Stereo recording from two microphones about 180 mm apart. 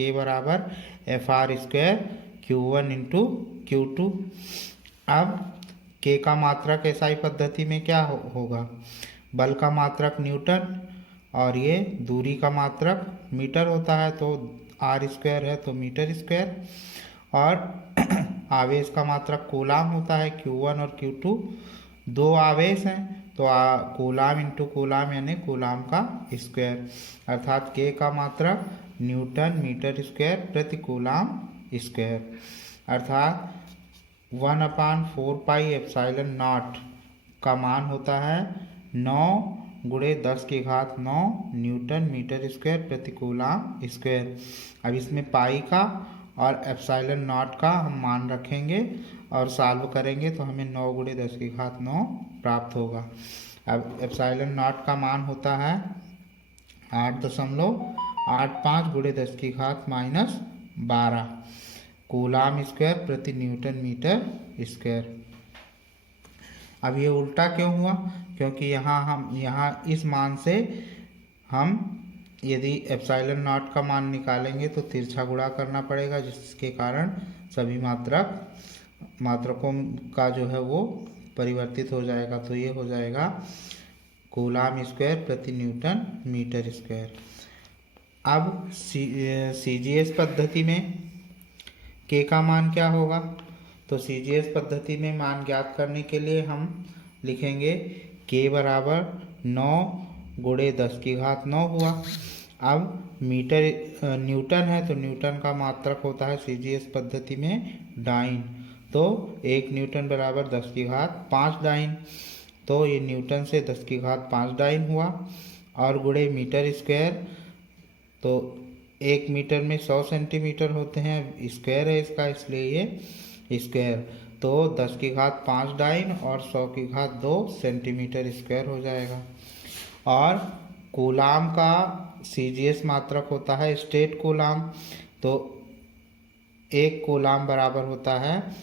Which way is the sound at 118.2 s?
40° right (ahead or behind).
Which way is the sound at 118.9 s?
45° right (ahead or behind).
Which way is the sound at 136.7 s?
45° right (ahead or behind).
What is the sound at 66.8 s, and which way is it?
Speech, 60° right (ahead or behind).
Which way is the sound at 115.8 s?
40° right (ahead or behind).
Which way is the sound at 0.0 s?
50° right (ahead or behind).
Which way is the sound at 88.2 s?
60° right (ahead or behind).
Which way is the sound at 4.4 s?
40° right (ahead or behind).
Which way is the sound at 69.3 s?
55° right (ahead or behind).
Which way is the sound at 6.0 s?
50° right (ahead or behind).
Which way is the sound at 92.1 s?
50° right (ahead or behind).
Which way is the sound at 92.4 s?
50° right (ahead or behind).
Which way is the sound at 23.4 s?
50° right (ahead or behind).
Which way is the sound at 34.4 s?
55° right (ahead or behind).